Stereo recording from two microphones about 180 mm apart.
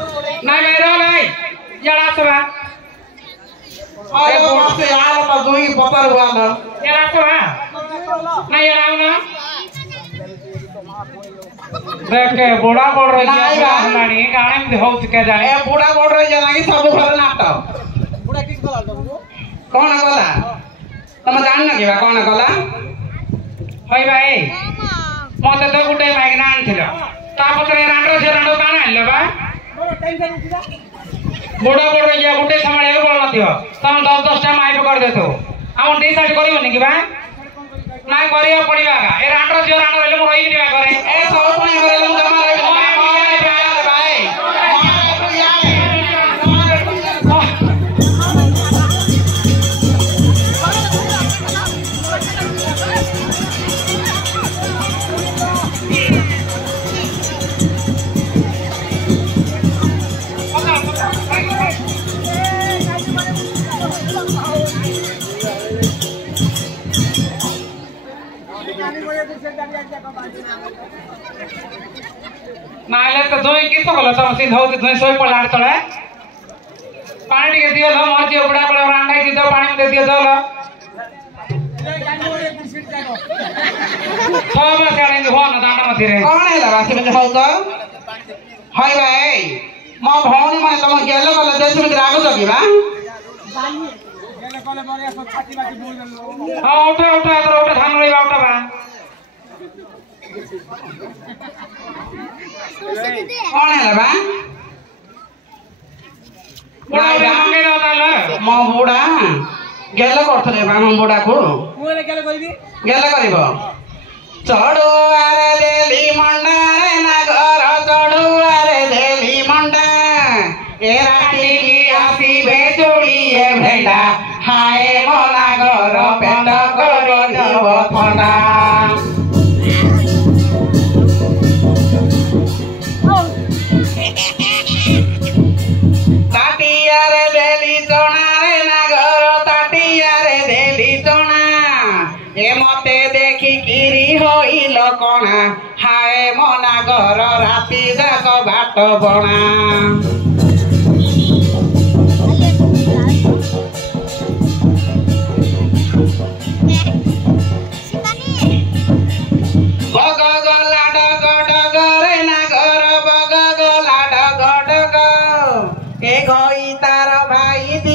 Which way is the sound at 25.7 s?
65° left (ahead or behind).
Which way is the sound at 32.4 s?
65° left (ahead or behind).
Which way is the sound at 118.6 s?
65° left (ahead or behind).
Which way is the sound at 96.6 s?
65° left (ahead or behind).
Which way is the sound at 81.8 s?
40° left (ahead or behind).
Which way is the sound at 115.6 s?
65° left (ahead or behind).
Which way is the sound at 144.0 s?
70° left (ahead or behind).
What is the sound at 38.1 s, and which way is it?
A man's voice, 65° left (ahead or behind).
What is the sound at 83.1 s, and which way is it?
Speech, 65° left (ahead or behind).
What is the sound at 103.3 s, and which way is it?
Speech, 55° left (ahead or behind).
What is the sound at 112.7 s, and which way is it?
A man's voice, 65° left (ahead or behind).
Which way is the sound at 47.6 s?
25° right (ahead or behind).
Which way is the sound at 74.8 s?
65° left (ahead or behind).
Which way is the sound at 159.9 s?
65° left (ahead or behind).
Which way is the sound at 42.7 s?
70° left (ahead or behind).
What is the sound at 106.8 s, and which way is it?
A man's voice, 70° left (ahead or behind).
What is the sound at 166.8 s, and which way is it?
Music, 65° left (ahead or behind).